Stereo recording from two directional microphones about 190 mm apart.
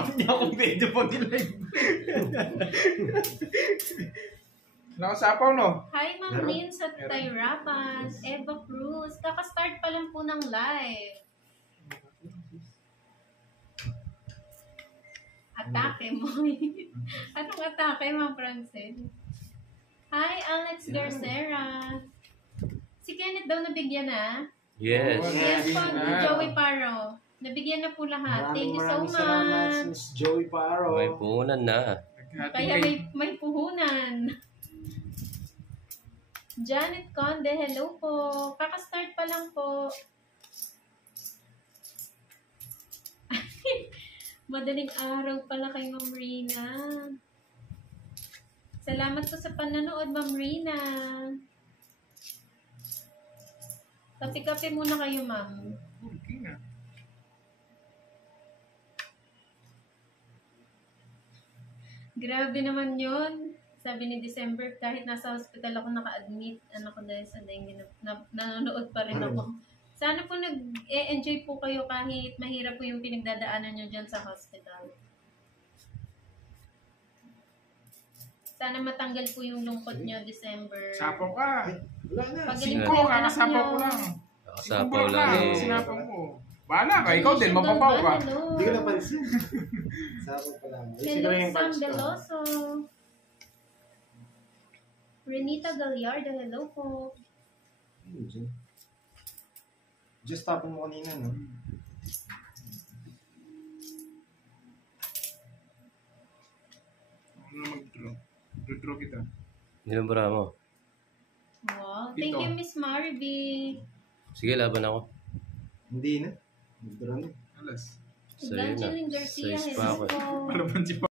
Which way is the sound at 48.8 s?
30° left (ahead or behind).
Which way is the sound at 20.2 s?
30° left (ahead or behind).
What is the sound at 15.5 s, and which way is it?
A woman's voice, 30° left (ahead or behind).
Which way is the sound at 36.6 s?
30° left (ahead or behind).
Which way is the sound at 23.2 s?
30° left (ahead or behind).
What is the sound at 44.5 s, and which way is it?
A woman's voice, 25° left (ahead or behind).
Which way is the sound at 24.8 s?
55° right (ahead or behind).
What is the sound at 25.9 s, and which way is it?
A woman's voice, 30° left (ahead or behind).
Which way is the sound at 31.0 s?
65° right (ahead or behind).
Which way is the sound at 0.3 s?
15° left (ahead or behind).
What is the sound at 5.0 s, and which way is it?
A woman's voice, 25° left (ahead or behind).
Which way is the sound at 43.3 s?
30° left (ahead or behind).